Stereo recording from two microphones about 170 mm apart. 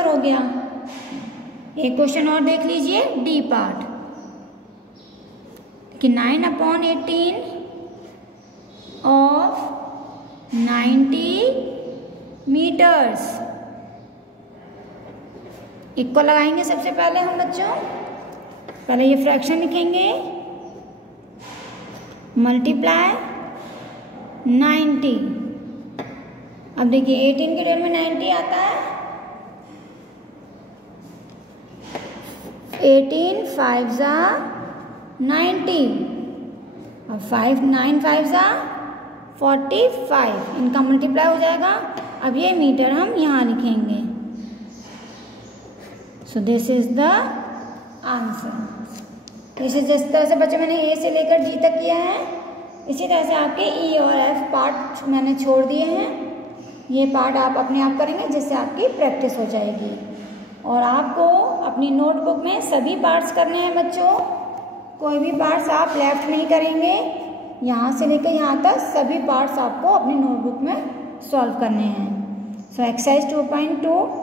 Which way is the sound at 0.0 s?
35° right (ahead or behind).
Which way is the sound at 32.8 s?
25° right (ahead or behind).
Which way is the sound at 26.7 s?
35° right (ahead or behind).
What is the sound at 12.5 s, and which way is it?
A woman's voice, 60° right (ahead or behind).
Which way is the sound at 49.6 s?
25° right (ahead or behind).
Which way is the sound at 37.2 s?
30° right (ahead or behind).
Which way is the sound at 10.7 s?
60° right (ahead or behind).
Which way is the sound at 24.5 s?
40° right (ahead or behind).